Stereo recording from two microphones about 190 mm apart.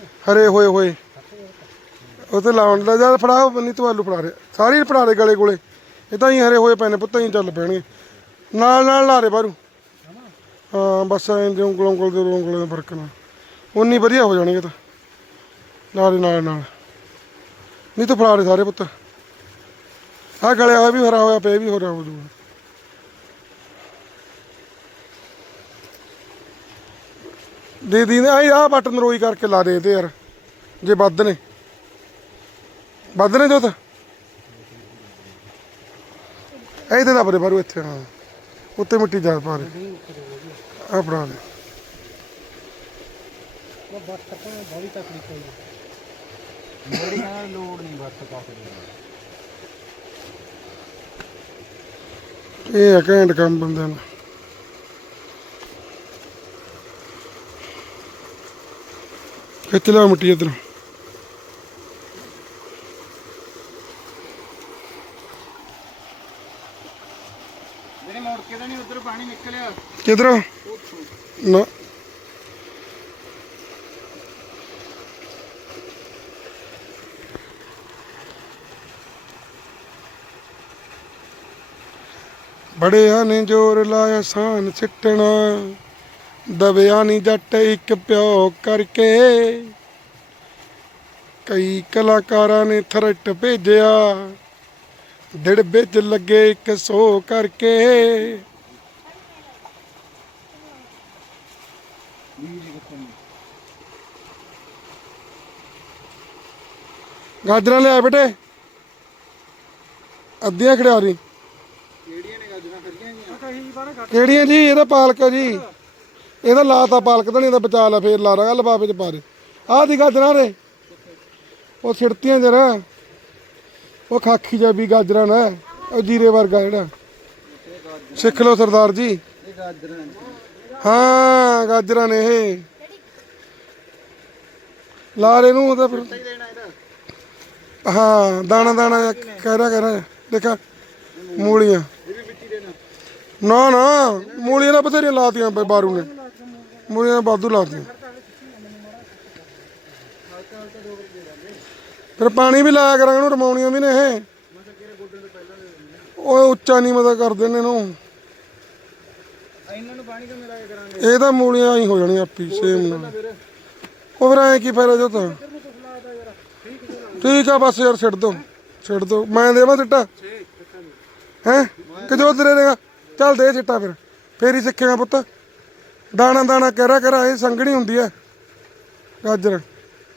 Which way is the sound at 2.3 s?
10° right (ahead or behind).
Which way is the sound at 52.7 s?
10° right (ahead or behind).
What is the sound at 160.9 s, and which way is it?
A man's voice, 25° right (ahead or behind).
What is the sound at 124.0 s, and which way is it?
Speech, 45° right (ahead or behind).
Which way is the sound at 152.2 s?
25° right (ahead or behind).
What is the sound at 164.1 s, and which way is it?
A man's voice, 20° right (ahead or behind).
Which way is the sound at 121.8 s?
40° right (ahead or behind).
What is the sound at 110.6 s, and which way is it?
Speech, 30° right (ahead or behind).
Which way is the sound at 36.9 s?
20° right (ahead or behind).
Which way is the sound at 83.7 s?
5° right (ahead or behind).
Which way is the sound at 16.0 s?
5° right (ahead or behind).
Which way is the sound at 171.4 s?
15° right (ahead or behind).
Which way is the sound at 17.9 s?
10° right (ahead or behind).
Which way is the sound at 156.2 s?
25° right (ahead or behind).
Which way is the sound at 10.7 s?
10° right (ahead or behind).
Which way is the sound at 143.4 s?
15° right (ahead or behind).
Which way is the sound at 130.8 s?
25° right (ahead or behind).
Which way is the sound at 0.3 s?
15° right (ahead or behind).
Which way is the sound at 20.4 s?
10° right (ahead or behind).